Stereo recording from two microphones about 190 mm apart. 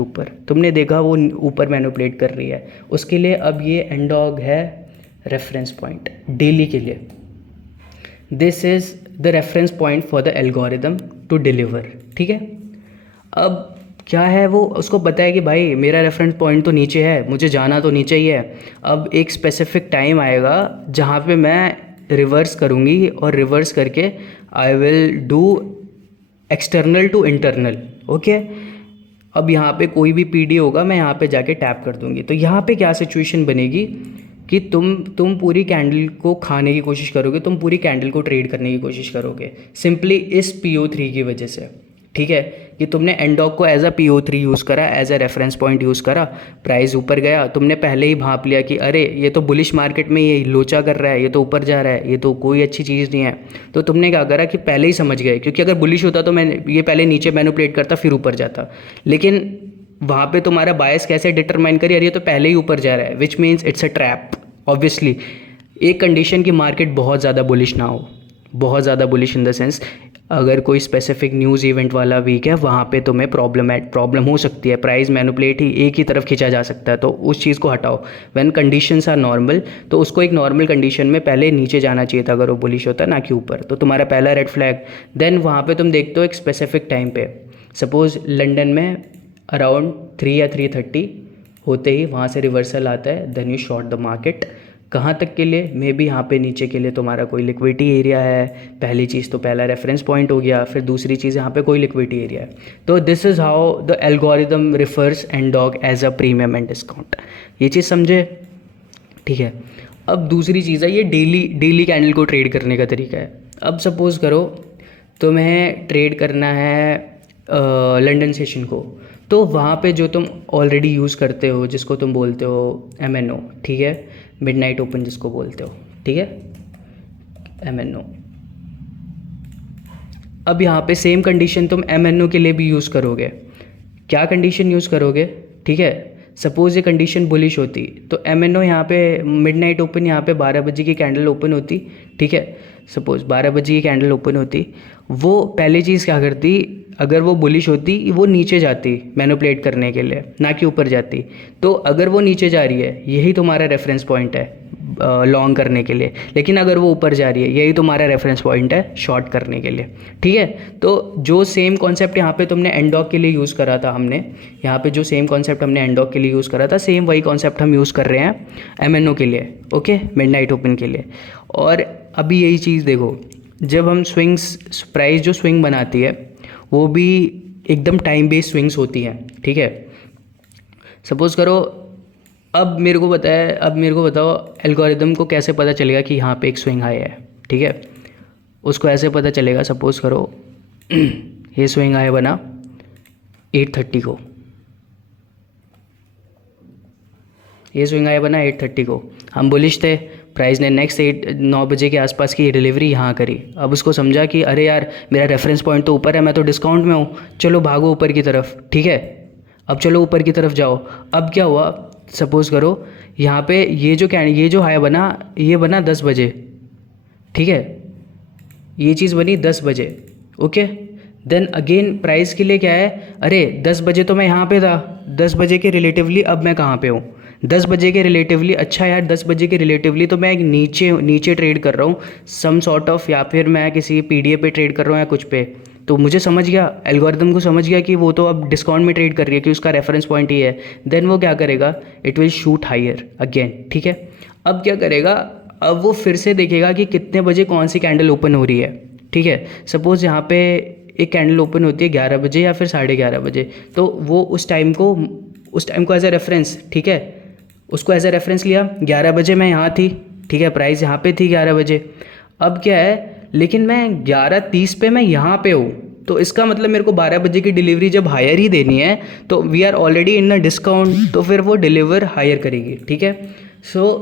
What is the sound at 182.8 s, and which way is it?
Speech, 55° left (ahead or behind).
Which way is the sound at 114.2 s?
50° left (ahead or behind).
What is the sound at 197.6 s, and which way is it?
Speech, 55° left (ahead or behind).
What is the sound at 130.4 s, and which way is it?
A man's voice, 55° left (ahead or behind).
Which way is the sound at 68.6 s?
55° left (ahead or behind).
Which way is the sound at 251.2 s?
55° left (ahead or behind).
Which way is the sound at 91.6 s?
55° left (ahead or behind).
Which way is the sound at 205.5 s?
45° left (ahead or behind).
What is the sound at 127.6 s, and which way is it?
A man's voice, 55° left (ahead or behind).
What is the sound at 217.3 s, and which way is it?
Speech, 55° left (ahead or behind).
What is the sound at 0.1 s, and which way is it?
Speech, 55° left (ahead or behind).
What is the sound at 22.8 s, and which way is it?
Speech, 55° left (ahead or behind).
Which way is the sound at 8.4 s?
50° left (ahead or behind).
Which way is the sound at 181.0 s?
55° left (ahead or behind).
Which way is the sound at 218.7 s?
55° left (ahead or behind).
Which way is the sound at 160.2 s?
55° left (ahead or behind).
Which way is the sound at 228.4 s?
55° left (ahead or behind).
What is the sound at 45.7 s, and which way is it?
A man's voice, 50° left (ahead or behind).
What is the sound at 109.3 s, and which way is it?
A man's voice, 55° left (ahead or behind).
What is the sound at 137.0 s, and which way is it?
A man's voice, 50° left (ahead or behind).